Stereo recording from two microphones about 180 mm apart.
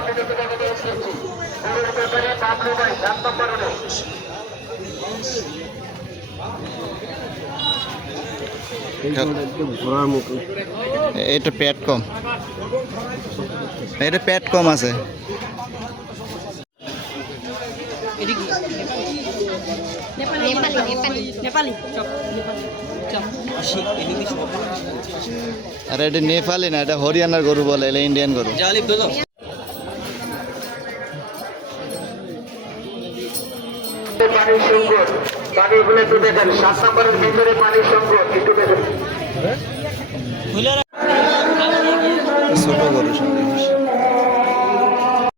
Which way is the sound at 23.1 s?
70° left (ahead or behind).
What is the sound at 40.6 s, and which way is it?
Speech, 30° right (ahead or behind).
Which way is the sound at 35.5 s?
50° right (ahead or behind).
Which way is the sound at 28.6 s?
65° left (ahead or behind).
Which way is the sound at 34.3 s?
50° right (ahead or behind).